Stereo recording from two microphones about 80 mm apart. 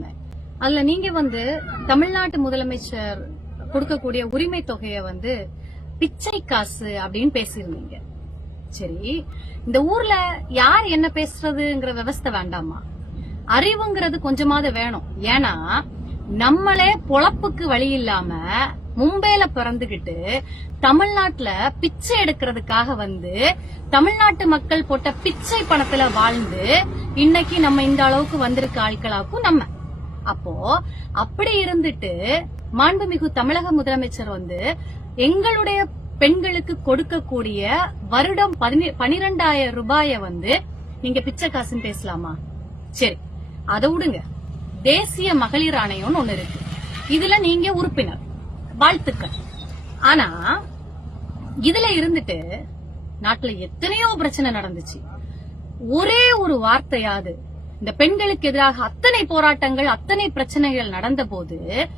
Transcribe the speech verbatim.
அதுல நீங்க வந்து தமிழ்நாட்டு முதலமைச்சர் கொடுக்கக்கூடிய உரிமை தொகையை வந்து பிச்சை காசு அப்படின்னு பேசியிருந்தீங்க. சரி, இந்த ஊர்ல யார் என்ன பேசுறதுங்கிற விவஸ்தை வேண்டாமா? அறிவுங்கிறது கொஞ்சமாவது வேணும். ஏன்னா நம்மளே பொழப்புக்கு வழி இல்லாம மும்பைல பிறந்துகிட்டு தமிழ்நாட்டுல பிச்சை எடுக்கிறதுக்காக வந்து தமிழ்நாட்டு மக்கள் போட்ட பிச்சை பணத்துல வாழ்ந்து இன்னைக்கு நம்ம இந்த அளவுக்கு வந்திருக்க ஆட்களாக்கும் நம்ம. அப்போ அப்படி இருந்துட்டு மாண்புமிகு தமிழக முதலமைச்சர் வந்து எங்களுடைய பெண்களுக்கு கொடுக்கக்கூடிய வருடம் பனிரெண்டாயிரம் ரூபாய வந்து நீங்க பிச்சை காசுன்னு பேசலாமா? சரி, அதை விடுங்க. தேசிய மகளிர் ஆணையம் ஒண்ணு இருக்கு, இதுல நீங்க உறுப்பினர், வாழ்த்துக்கள். ஆனா இதுல இருந்துட்டு நாட்டுல எத்தனையோ பிரச்சனை நடந்துச்சு. ஒரே ஒரு வார்த்தையாவது இந்த பெண்களுக்கு எதிராக அத்தனை போராட்டங்கள் அத்தனை பிரச்சனைகள் நடந்த போது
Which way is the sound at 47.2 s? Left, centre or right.
Centre.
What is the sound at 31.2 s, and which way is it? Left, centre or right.
Speech, centre.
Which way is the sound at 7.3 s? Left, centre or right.
Centre.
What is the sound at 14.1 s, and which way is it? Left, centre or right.
Speech, centre.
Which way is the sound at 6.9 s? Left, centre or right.
Centre.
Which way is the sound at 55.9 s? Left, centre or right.
Centre.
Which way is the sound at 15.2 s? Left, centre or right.
Centre.